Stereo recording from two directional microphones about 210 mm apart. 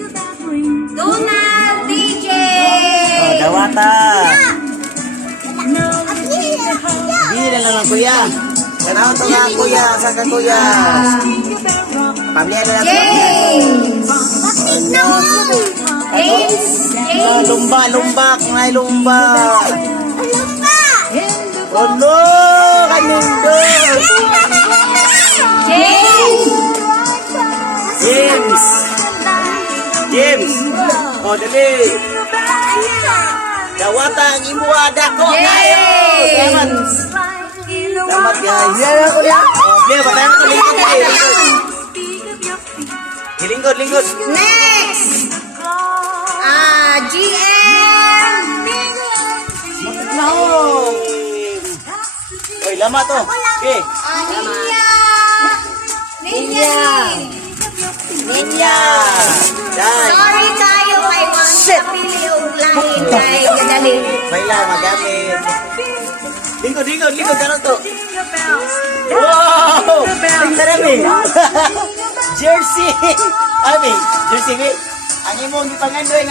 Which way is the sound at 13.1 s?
25° left (ahead or behind).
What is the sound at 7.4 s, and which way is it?
Speech, 20° right (ahead or behind).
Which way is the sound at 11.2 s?
30° left (ahead or behind).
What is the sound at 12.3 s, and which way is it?
Speech, 15° right (ahead or behind).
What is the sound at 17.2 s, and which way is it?
Music, 25° right (ahead or behind).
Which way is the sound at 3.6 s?
10° right (ahead or behind).